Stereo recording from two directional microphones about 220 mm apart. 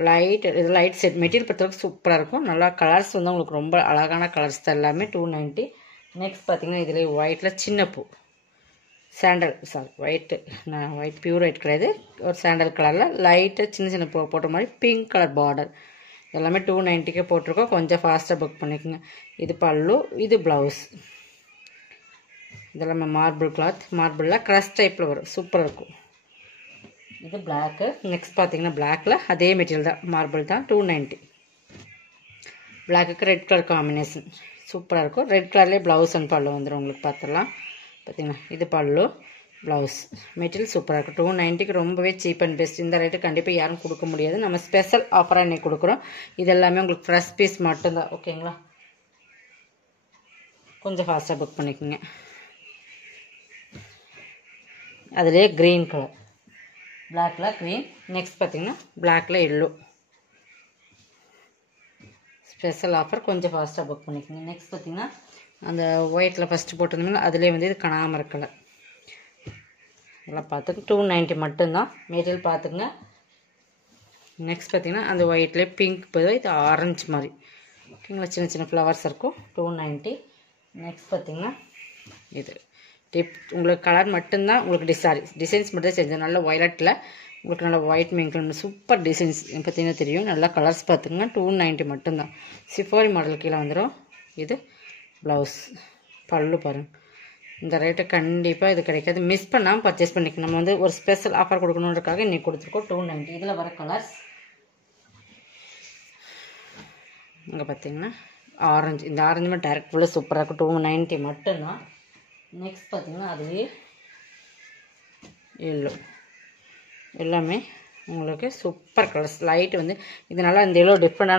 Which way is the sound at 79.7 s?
20° left (ahead or behind).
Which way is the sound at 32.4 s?
50° left (ahead or behind).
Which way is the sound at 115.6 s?
50° left (ahead or behind).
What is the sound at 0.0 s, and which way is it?
Speech, 50° left (ahead or behind).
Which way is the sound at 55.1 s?
35° left (ahead or behind).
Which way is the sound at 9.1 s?
45° left (ahead or behind).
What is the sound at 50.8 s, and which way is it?
Speech, 30° left (ahead or behind).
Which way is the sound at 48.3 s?
25° left (ahead or behind).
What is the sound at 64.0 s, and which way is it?
Speech, 20° left (ahead or behind).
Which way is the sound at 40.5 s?
50° left (ahead or behind).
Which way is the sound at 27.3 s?
20° left (ahead or behind).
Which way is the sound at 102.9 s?
20° left (ahead or behind).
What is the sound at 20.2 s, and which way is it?
Speech, 45° left (ahead or behind).